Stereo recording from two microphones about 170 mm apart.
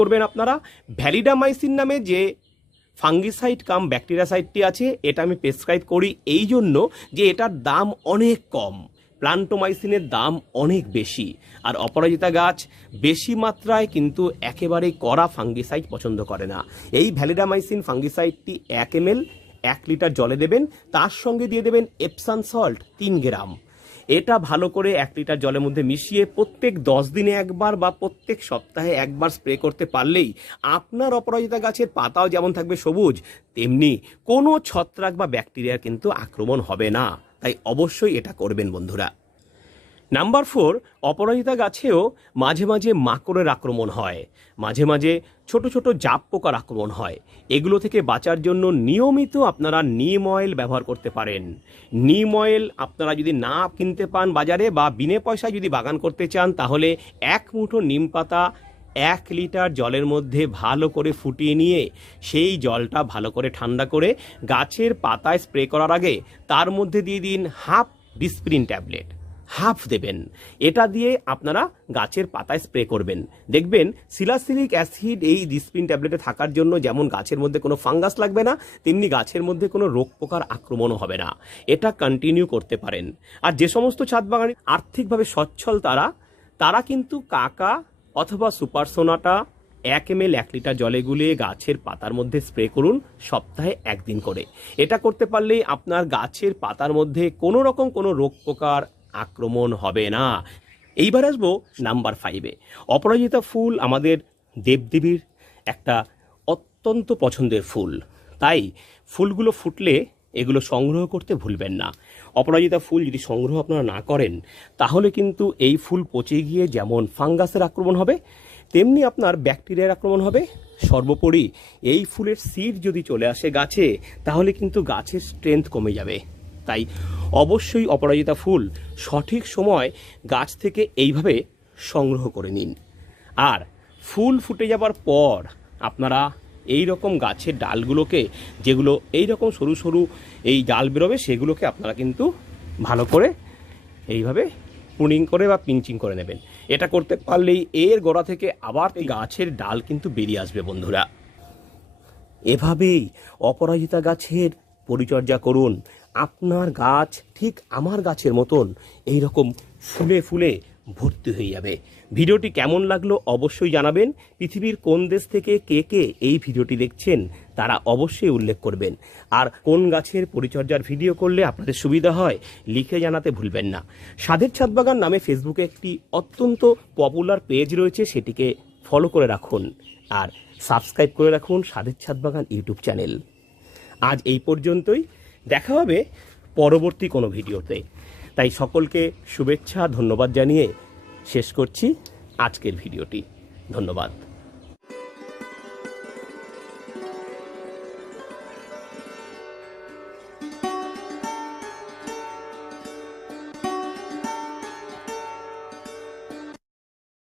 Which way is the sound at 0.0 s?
5° left (ahead or behind).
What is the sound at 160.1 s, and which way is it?
Speech, 10° left (ahead or behind).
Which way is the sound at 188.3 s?
15° left (ahead or behind).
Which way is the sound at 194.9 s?
Centre (ahead or behind).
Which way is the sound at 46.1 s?
Centre (ahead or behind).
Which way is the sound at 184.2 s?
20° left (ahead or behind).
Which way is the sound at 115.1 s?
10° left (ahead or behind).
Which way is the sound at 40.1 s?
10° left (ahead or behind).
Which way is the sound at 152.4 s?
15° left (ahead or behind).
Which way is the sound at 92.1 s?
10° left (ahead or behind).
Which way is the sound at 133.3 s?
5° left (ahead or behind).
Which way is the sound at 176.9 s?
5° left (ahead or behind).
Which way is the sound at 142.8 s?
15° left (ahead or behind).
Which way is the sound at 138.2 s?
5° left (ahead or behind).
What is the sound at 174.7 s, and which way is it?
Speech, 20° left (ahead or behind).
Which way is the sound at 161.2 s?
5° right (ahead or behind).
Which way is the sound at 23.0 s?
20° left (ahead or behind).